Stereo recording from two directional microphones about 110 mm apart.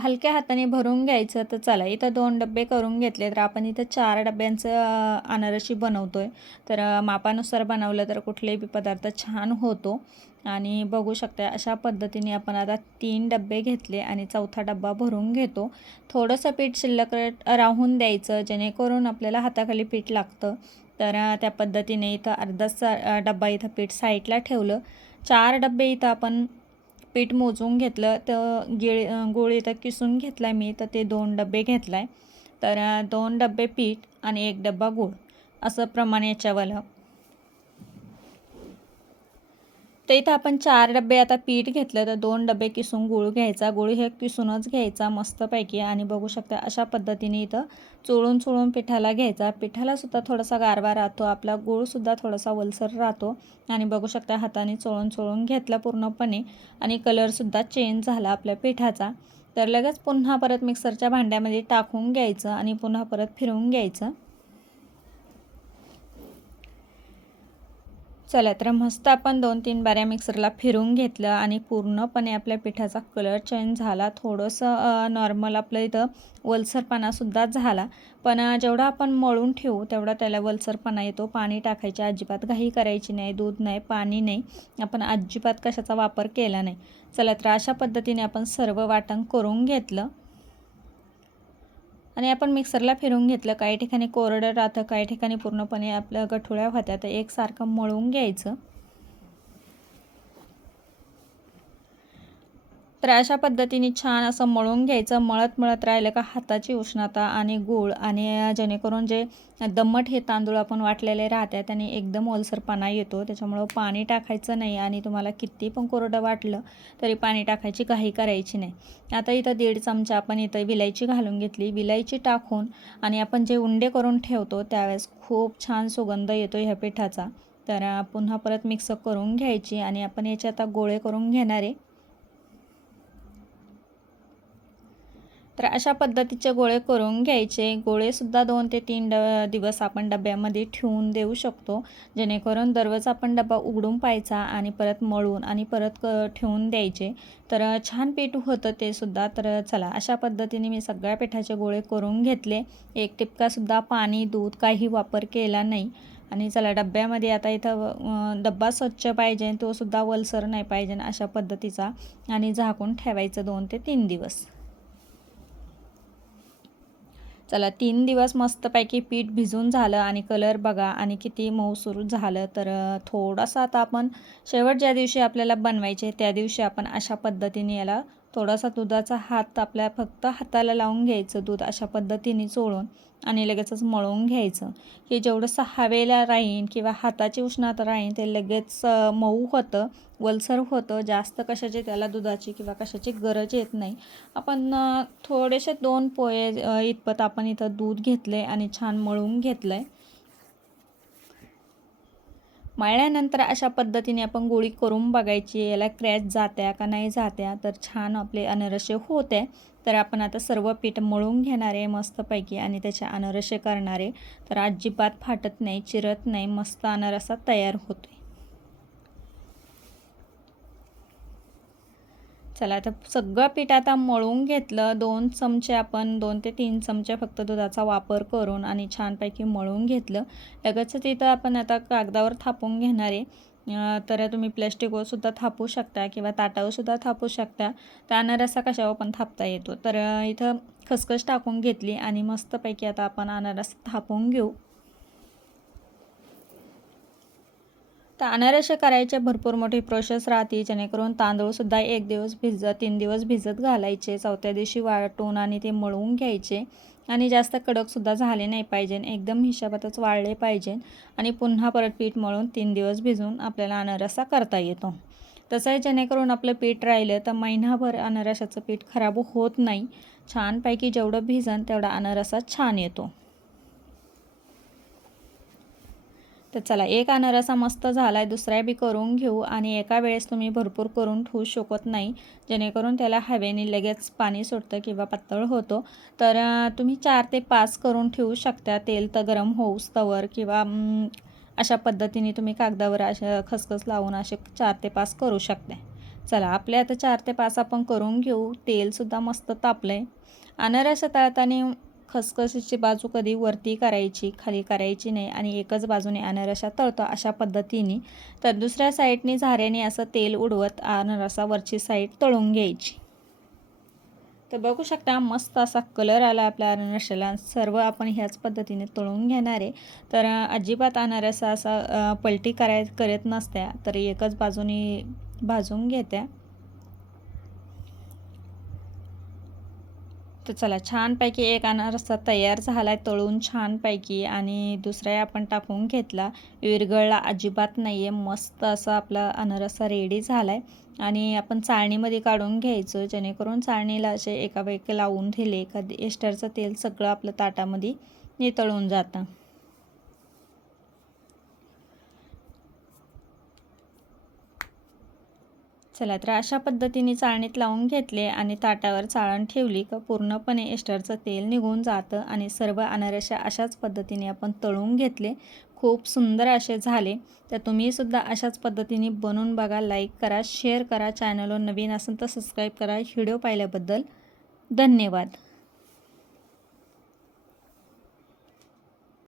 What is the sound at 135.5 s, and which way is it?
A woman's voice, 50° right (ahead or behind).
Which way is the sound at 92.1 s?
40° right (ahead or behind).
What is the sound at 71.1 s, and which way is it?
A woman's voice, 45° right (ahead or behind).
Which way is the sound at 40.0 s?
50° right (ahead or behind).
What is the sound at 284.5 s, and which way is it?
A woman's voice, 45° right (ahead or behind).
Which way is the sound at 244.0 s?
35° right (ahead or behind).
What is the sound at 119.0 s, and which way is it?
A woman's voice, 45° right (ahead or behind).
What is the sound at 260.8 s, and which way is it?
A woman's voice, 40° right (ahead or behind).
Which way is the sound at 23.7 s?
50° right (ahead or behind).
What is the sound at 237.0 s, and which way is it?
A woman's voice, 45° right (ahead or behind).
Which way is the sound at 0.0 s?
50° right (ahead or behind).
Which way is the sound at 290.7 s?
35° right (ahead or behind).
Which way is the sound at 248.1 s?
50° right (ahead or behind).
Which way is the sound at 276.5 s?
55° right (ahead or behind).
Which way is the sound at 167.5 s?
45° right (ahead or behind).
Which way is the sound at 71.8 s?
35° right (ahead or behind).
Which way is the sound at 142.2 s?
40° right (ahead or behind).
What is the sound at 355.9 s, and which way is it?
Speech, 50° right (ahead or behind).